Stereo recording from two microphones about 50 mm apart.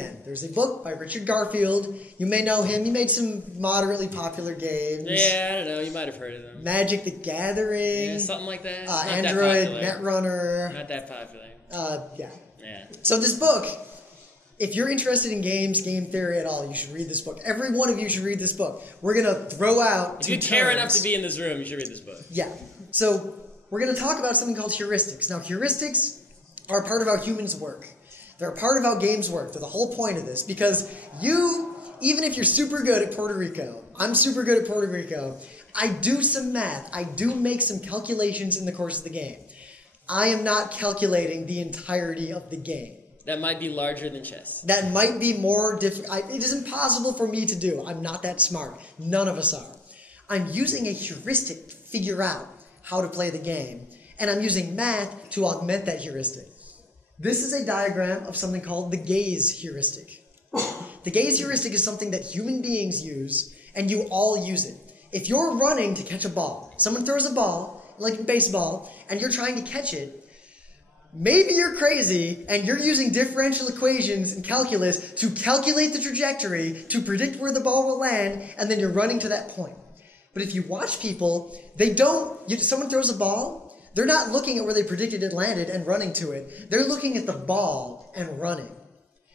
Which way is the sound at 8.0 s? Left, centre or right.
Left.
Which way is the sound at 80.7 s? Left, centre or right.
Right.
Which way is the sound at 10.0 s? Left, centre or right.
Right.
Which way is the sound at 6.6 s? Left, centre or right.
Right.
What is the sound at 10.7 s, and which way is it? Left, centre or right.
A man's voice, left.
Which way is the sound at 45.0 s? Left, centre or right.
Right.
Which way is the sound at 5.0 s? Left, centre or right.
Left.